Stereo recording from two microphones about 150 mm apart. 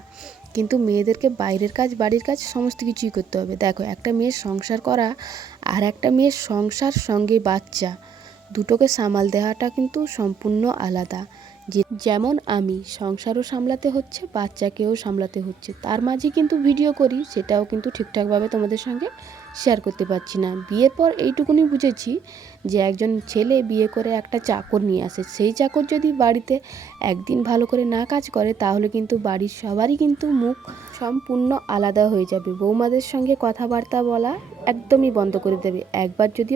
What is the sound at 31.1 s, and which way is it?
Speech, centre (ahead or behind).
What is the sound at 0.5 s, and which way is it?
Speech, 20° right (ahead or behind).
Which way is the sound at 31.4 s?
25° right (ahead or behind).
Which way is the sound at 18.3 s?
25° right (ahead or behind).